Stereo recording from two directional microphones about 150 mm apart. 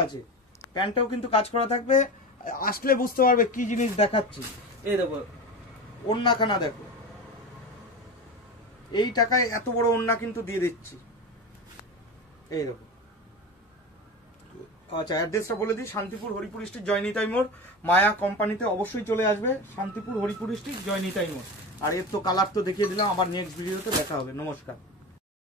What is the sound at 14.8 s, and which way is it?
Speech, 25° left (ahead or behind).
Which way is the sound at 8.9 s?
30° left (ahead or behind).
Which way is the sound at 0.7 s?
35° left (ahead or behind).